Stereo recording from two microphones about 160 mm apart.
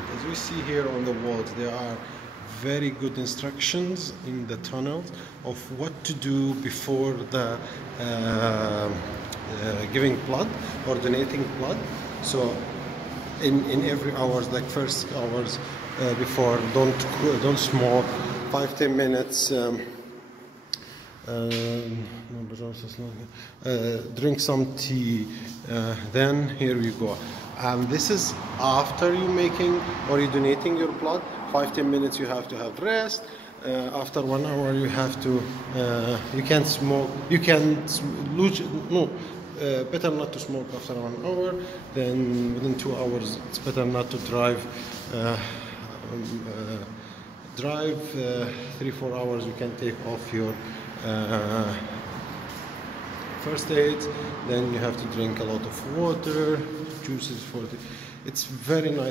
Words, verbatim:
As we see here on the walls, there are very good instructions in the tunnels of what to do before the uh, uh, giving blood or donating blood. So in, in every hours, like first hours uh, before, don't don't smoke, five ten minutes, um, uh, uh, drink some tea, uh, then here we go. And this is after you making or you donating your blood. Five ten minutes you have to have rest. Uh, after one hour you have to uh, you can't smoke. You can lose no. Uh, better not to smoke after one hour. Then within two hours it's better not to drive. Uh, um, uh, drive uh, three four hours. You can take off your uh, first aid. Then you have to drink a lot of water, juices for the. It's very nice.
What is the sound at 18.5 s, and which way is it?
A man's voice, 20° left (ahead or behind).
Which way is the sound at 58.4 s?
15° left (ahead or behind).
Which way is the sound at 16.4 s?
5° right (ahead or behind).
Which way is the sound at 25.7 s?
15° left (ahead or behind).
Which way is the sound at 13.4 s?
10° left (ahead or behind).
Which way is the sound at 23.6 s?
20° left (ahead or behind).